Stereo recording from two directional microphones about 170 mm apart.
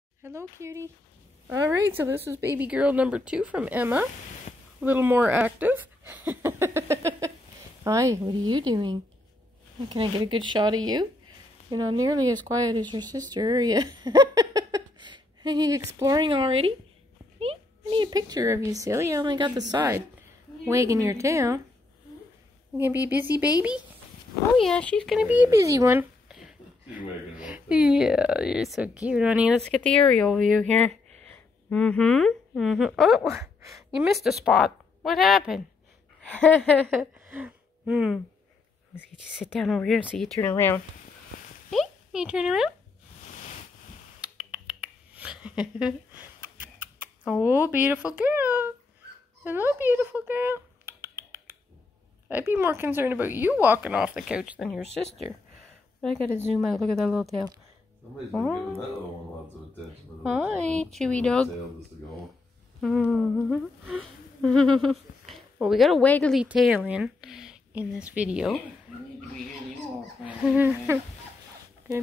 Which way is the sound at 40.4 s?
15° left (ahead or behind).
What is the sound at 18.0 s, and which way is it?
Speech, 20° right (ahead or behind).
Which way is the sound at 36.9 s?
10° right (ahead or behind).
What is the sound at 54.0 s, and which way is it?
Speech, 5° right (ahead or behind).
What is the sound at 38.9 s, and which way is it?
Speech, 5° right (ahead or behind).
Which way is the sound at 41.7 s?
Centre (ahead or behind).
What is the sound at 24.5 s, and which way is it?
Speech, 5° left (ahead or behind).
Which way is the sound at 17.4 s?
35° right (ahead or behind).